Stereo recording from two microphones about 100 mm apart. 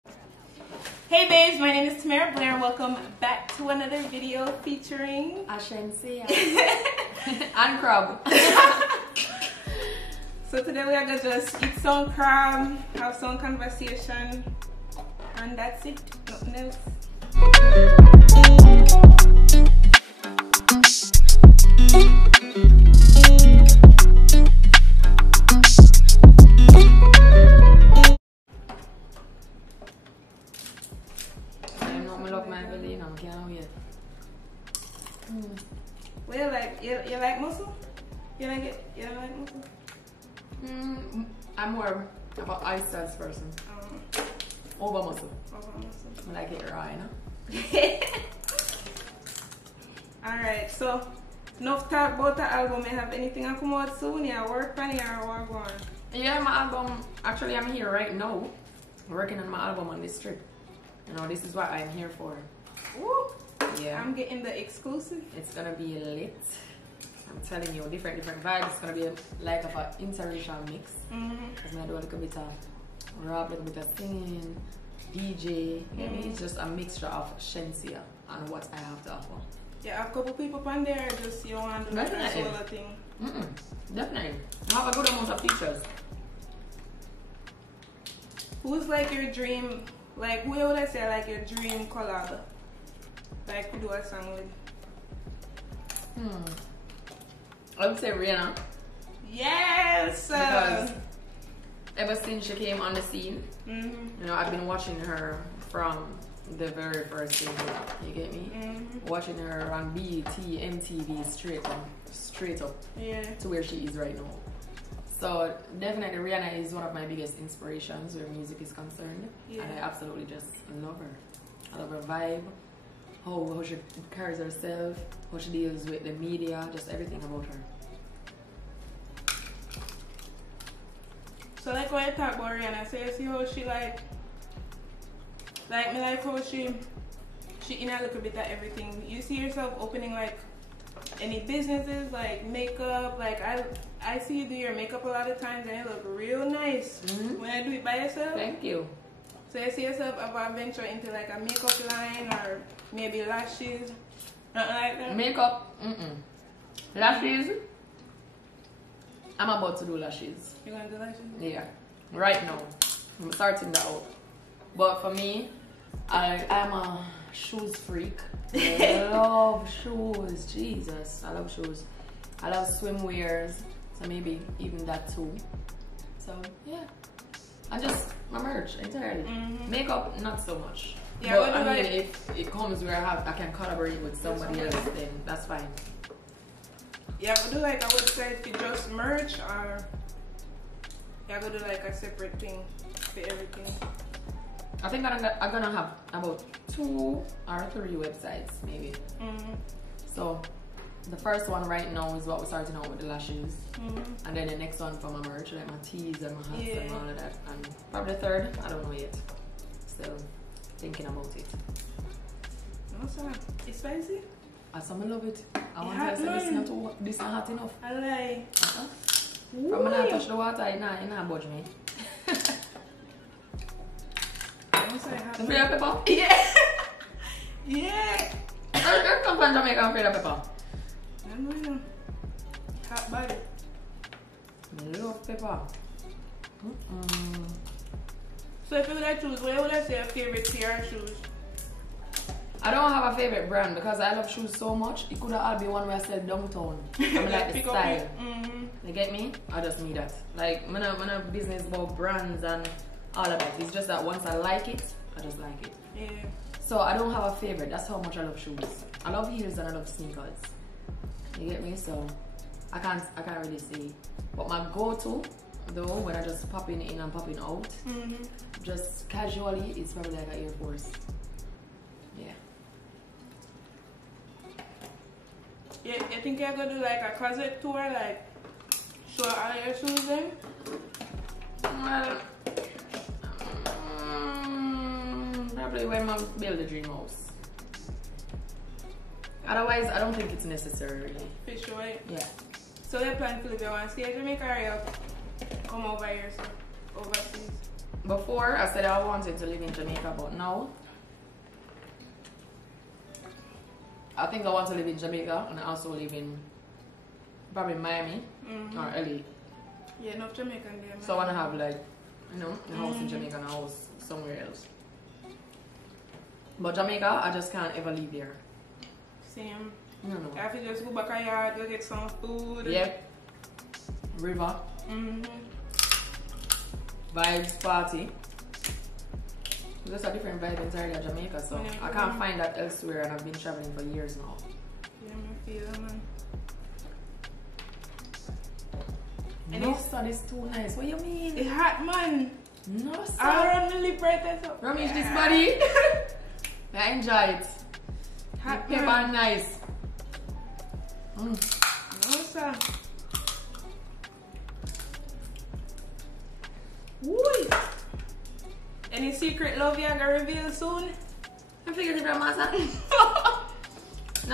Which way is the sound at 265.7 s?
15° left (ahead or behind).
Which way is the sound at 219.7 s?
15° left (ahead or behind).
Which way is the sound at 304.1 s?
15° left (ahead or behind).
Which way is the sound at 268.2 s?
Centre (ahead or behind).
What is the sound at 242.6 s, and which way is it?
A woman's voice, 15° left (ahead or behind).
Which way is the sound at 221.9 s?
15° left (ahead or behind).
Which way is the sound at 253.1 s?
25° left (ahead or behind).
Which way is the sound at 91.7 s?
15° right (ahead or behind).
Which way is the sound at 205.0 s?
Centre (ahead or behind).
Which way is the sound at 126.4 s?
Centre (ahead or behind).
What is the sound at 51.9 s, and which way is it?
A woman's voice, 10° right (ahead or behind).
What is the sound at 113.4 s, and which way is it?
A woman's voice, 20° left (ahead or behind).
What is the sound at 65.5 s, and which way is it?
A woman's voice, 15° left (ahead or behind).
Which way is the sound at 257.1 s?
15° left (ahead or behind).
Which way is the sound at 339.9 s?
15° left (ahead or behind).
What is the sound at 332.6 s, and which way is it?
Speech, 15° left (ahead or behind).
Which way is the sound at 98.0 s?
15° left (ahead or behind).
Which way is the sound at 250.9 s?
15° left (ahead or behind).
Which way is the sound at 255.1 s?
5° left (ahead or behind).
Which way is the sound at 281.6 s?
15° left (ahead or behind).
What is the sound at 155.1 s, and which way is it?
A woman's voice, 20° left (ahead or behind).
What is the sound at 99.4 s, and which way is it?
Speech, 10° right (ahead or behind).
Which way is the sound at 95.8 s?
10° left (ahead or behind).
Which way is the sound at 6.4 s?
15° right (ahead or behind).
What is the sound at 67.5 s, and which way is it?
A woman's voice, 5° left (ahead or behind).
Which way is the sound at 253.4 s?
15° left (ahead or behind).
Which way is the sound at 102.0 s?
15° left (ahead or behind).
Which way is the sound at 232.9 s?
10° right (ahead or behind).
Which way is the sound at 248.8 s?
5° left (ahead or behind).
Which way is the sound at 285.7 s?
15° left (ahead or behind).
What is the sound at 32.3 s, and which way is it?
Music, 15° left (ahead or behind).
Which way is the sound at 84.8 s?
15° left (ahead or behind).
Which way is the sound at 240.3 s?
15° right (ahead or behind).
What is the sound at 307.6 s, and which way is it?
Speech, 15° left (ahead or behind).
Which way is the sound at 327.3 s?
15° left (ahead or behind).